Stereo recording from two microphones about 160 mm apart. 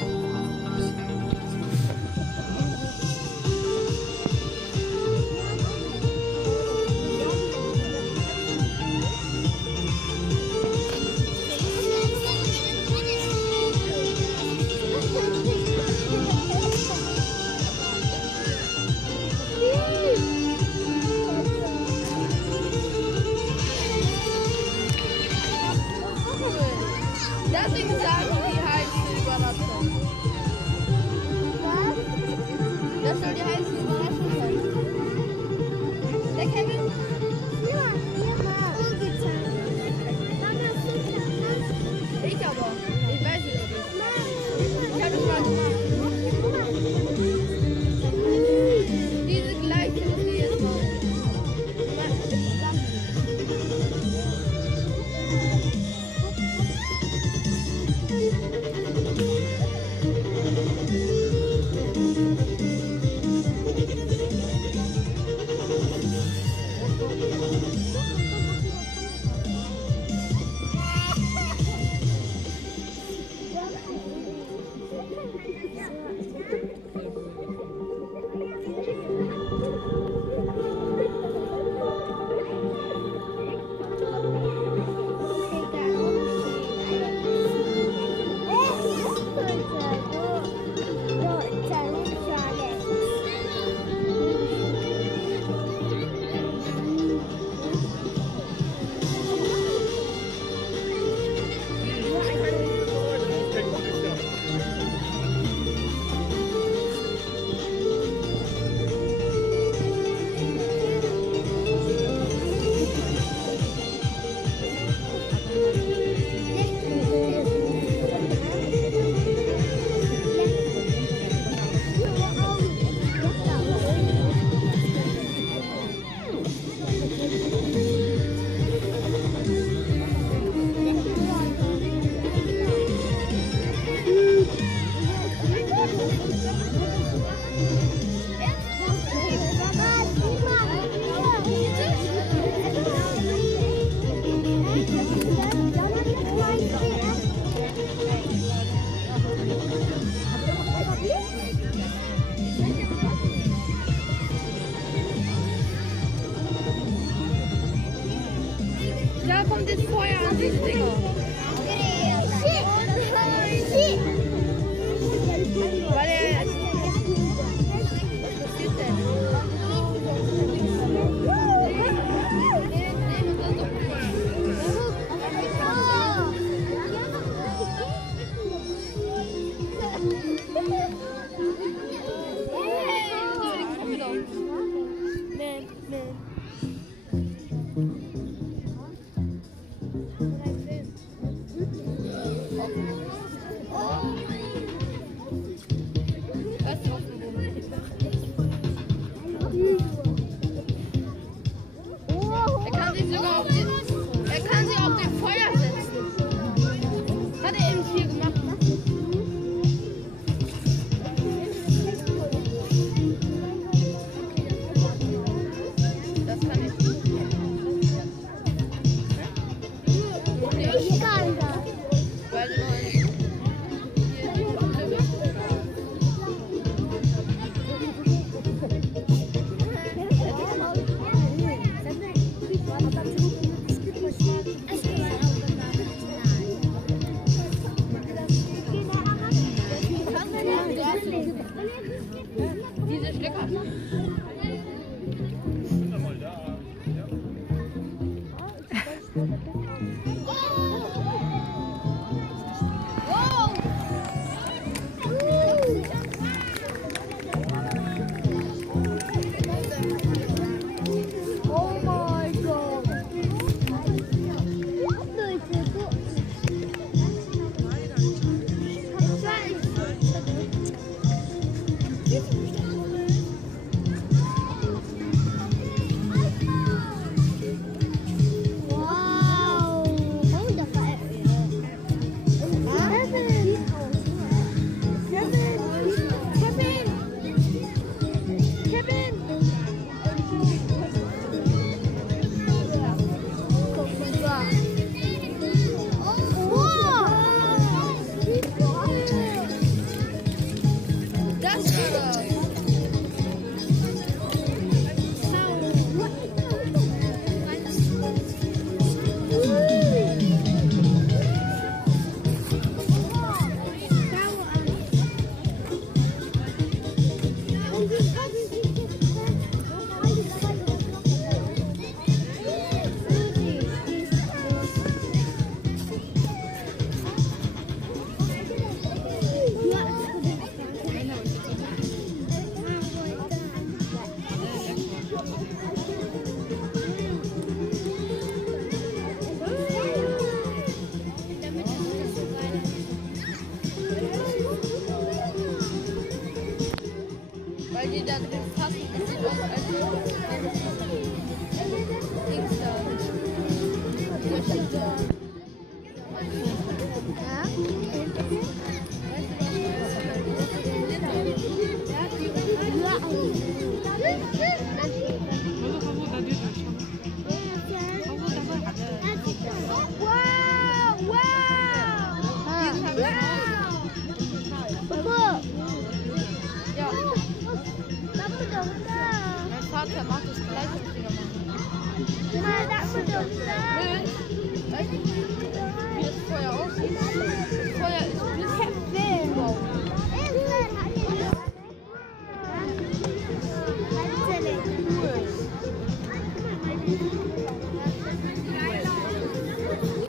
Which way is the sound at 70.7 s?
25° left (ahead or behind).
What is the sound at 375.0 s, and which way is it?
Music, 35° right (ahead or behind).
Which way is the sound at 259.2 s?
75° right (ahead or behind).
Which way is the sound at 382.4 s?
30° right (ahead or behind).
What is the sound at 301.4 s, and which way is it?
Music, 65° right (ahead or behind).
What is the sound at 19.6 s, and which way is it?
Music, 25° left (ahead or behind).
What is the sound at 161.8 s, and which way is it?
Children playing, 55° right (ahead or behind).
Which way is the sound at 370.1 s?
55° left (ahead or behind).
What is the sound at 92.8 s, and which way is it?
Music, 25° left (ahead or behind).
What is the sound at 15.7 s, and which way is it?
Music, 25° left (ahead or behind).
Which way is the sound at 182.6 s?
50° right (ahead or behind).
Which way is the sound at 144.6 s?
30° left (ahead or behind).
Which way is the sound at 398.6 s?
65° right (ahead or behind).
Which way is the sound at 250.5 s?
50° right (ahead or behind).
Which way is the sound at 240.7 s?
50° right (ahead or behind).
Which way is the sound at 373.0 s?
60° left (ahead or behind).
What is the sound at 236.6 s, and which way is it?
Music, 10° left (ahead or behind).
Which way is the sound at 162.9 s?
45° right (ahead or behind).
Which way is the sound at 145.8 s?
40° left (ahead or behind).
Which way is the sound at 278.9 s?
30° right (ahead or behind).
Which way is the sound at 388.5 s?
35° left (ahead or behind).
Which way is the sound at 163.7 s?
25° right (ahead or behind).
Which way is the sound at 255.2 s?
60° right (ahead or behind).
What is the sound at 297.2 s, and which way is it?
Music, 50° right (ahead or behind).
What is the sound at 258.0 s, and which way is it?
Music, 65° right (ahead or behind).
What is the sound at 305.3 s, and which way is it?
Music, 55° right (ahead or behind).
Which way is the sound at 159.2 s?
60° right (ahead or behind).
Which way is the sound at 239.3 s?
10° left (ahead or behind).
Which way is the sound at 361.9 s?
70° right (ahead or behind).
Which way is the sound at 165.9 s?
55° right (ahead or behind).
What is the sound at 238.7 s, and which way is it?
Music, 35° left (ahead or behind).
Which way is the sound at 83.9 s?
20° left (ahead or behind).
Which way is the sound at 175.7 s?
25° right (ahead or behind).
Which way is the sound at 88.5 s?
20° left (ahead or behind).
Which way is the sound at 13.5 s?
25° left (ahead or behind).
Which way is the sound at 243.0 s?
60° right (ahead or behind).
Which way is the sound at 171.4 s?
55° right (ahead or behind).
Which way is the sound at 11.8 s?
25° left (ahead or behind).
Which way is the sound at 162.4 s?
20° right (ahead or behind).